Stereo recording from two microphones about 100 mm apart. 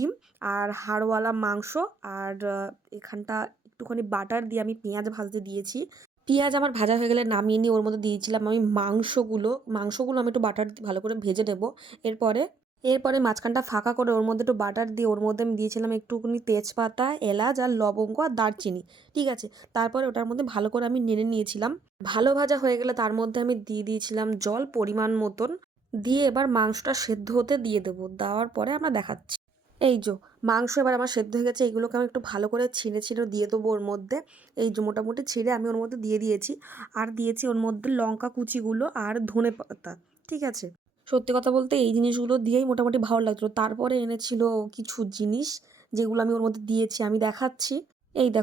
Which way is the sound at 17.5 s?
35° right (ahead or behind).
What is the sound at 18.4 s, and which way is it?
A woman's voice, 55° right (ahead or behind).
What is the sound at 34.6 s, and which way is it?
A woman's voice, 45° right (ahead or behind).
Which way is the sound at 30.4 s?
35° right (ahead or behind).